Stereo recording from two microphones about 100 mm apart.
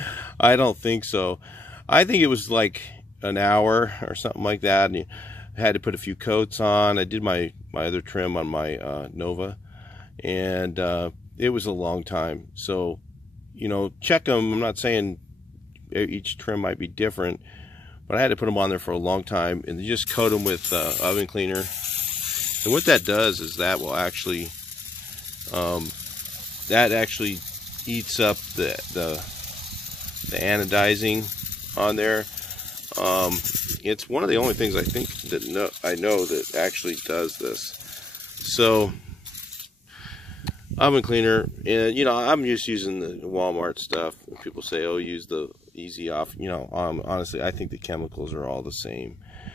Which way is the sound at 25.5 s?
5° left (ahead or behind).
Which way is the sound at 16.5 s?
20° left (ahead or behind).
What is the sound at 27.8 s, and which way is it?
Rattle, 5° left (ahead or behind).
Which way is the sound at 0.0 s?
20° left (ahead or behind).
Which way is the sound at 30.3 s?
Centre (ahead or behind).